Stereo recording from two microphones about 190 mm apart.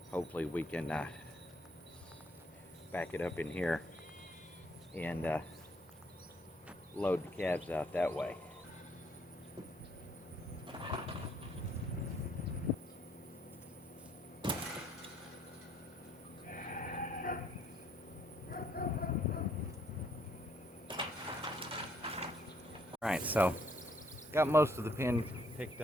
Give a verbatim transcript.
hopefully we can uh, back it up in here and uh, load the calves out that way. All right, so got most of the pen picked up.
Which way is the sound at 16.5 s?
45° left (ahead or behind).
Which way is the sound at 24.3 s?
10° right (ahead or behind).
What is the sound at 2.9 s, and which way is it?
Speech, 10° left (ahead or behind).